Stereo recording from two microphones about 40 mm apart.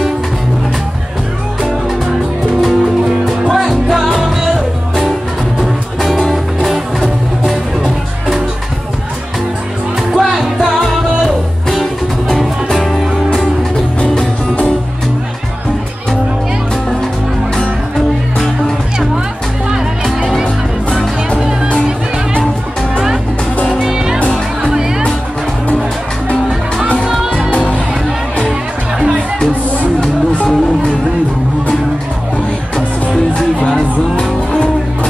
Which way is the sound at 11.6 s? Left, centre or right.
Centre.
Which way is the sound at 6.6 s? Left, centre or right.
Centre.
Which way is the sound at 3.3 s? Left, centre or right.
Centre.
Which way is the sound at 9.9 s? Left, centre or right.
Centre.